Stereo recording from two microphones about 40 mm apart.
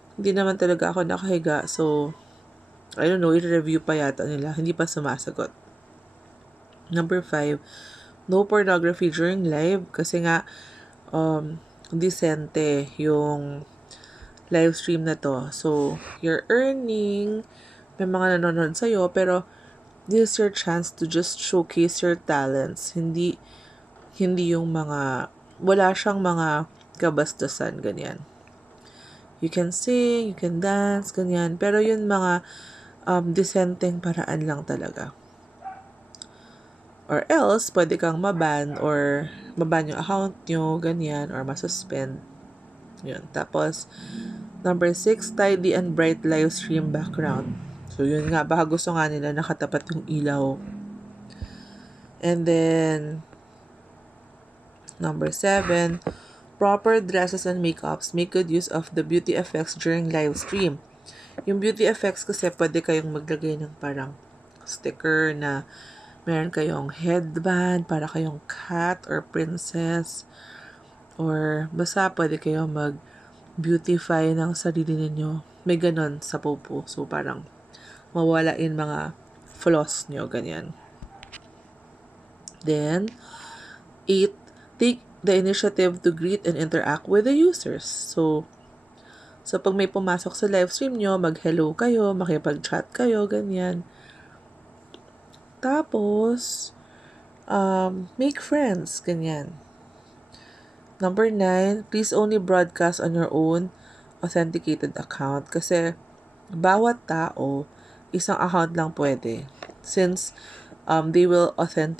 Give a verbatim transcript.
Hindi naman talaga ako nakahiga, so I don't know, i-review pa yata nila. Hindi pa sumasagot. Number five, no pornography during live kasi nga um, decente yung live stream na to. So, you're earning, may mga nanonood sa'yo, pero this is your chance to just showcase your talents. Hindi, hindi yung mga, wala siyang mga kabastusan, ganyan. You can sing, you can dance, ganyan. Pero yun mga um, decenteng paraan lang talaga. Or else, pwede kang maban or maban yung account nyo, ganyan, or masuspend. Yun. Tapos, number six, tidy and bright live stream background. So, yun nga, baka gusto nga nila nakatapat yung ilaw. And then, number seven, proper dresses and makeups. Make good use of the beauty effects during live stream. Yung beauty effects kasi pwede kayong maglagay ng parang sticker na meron kayong headband, para kayong cat or princess. Or basta pwede kayong mag-beautify ng sarili ninyo. May ganon sa popo. So parang mawala in mga flaws nyo, ganyan. Then, eight, take the initiative to greet and interact with the users. So, so pag may pumasok sa live stream nyo, mag-hello kayo, makipag-chat kayo, ganyan. Tapos, um, make friends, ganyan. Number nine, please only broadcast on your own authenticated account. Kasi, bawat tao, isang account lang pwede. Since, um, they will authenticate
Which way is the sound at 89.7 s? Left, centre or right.
Centre.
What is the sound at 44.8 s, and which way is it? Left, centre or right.
Speech, centre.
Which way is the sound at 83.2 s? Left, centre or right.
Centre.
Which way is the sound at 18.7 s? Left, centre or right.
Centre.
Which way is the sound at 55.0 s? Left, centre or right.
Centre.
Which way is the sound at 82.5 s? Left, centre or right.
Centre.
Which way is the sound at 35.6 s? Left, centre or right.
Left.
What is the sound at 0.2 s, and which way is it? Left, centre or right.
Speech, centre.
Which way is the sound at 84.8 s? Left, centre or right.
Centre.